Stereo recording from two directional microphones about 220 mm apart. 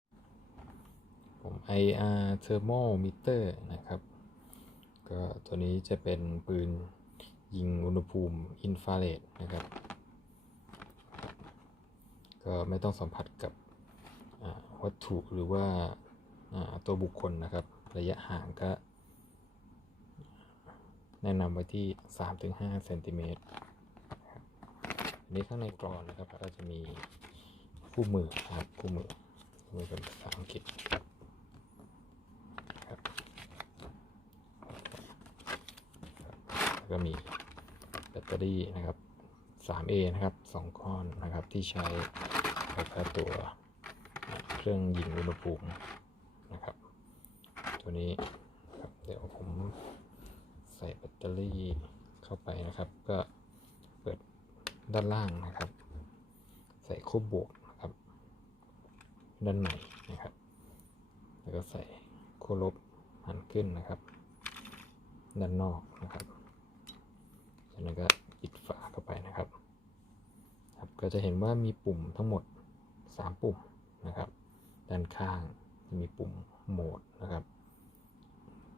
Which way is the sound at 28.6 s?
5° left (ahead or behind).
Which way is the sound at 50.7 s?
25° left (ahead or behind).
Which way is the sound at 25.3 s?
25° left (ahead or behind).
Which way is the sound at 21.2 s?
25° left (ahead or behind).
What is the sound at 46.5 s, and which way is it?
Dog, 25° left (ahead or behind).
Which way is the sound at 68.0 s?
25° left (ahead or behind).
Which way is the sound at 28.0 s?
25° left (ahead or behind).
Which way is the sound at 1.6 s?
30° left (ahead or behind).